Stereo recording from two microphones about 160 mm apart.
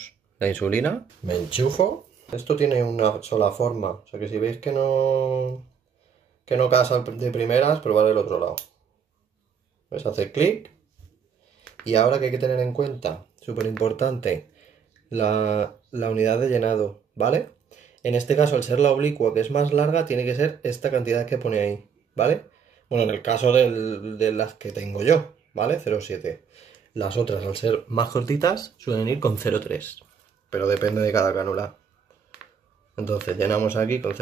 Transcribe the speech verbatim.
la insulina, me enchufo. Esto tiene una sola forma, o sea que si veis que no que no casa de primeras, probad el otro lado. ¿Ves? Hace clic. Y ahora que hay que tener en cuenta, súper importante, la, la unidad de llenado, ¿vale? En este caso, al ser la oblicua, que es más larga, tiene que ser esta cantidad que pone ahí, ¿vale? Bueno, en el caso del, de las que tengo yo, ¿vale? cero coma siete. Las otras, al ser más cortitas, suelen ir con cero coma tres. Pero depende de cada cánula. Entonces, llenamos aquí con cero coma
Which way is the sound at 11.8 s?
40° left (ahead or behind).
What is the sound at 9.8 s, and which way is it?
Speech, 40° left (ahead or behind).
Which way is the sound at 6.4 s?
40° left (ahead or behind).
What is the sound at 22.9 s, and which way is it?
Speech, 50° left (ahead or behind).